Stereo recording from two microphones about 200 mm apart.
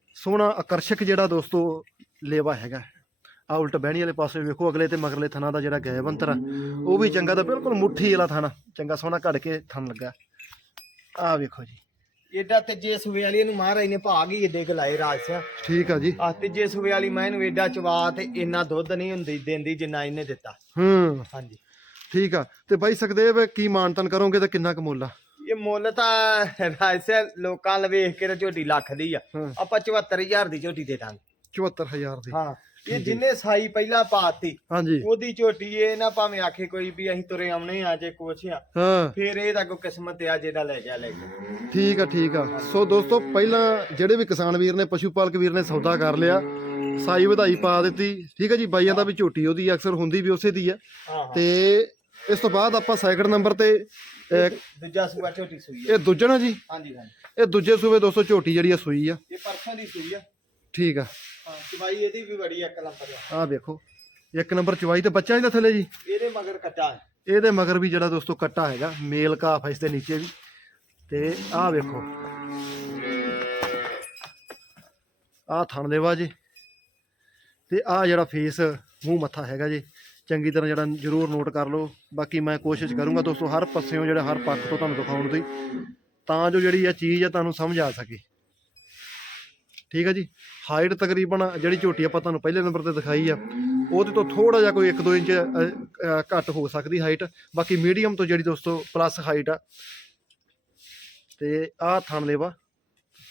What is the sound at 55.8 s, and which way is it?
Speech, 5° right (ahead or behind).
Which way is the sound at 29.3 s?
10° right (ahead or behind).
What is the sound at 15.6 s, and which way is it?
A man's voice, 5° right (ahead or behind).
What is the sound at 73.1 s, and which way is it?
Music, 45° left (ahead or behind).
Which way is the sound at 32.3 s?
10° left (ahead or behind).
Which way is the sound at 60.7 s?
10° right (ahead or behind).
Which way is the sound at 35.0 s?
10° left (ahead or behind).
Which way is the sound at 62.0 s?
20° right (ahead or behind).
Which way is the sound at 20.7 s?
10° right (ahead or behind).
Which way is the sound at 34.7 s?
10° right (ahead or behind).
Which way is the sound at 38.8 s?
5° right (ahead or behind).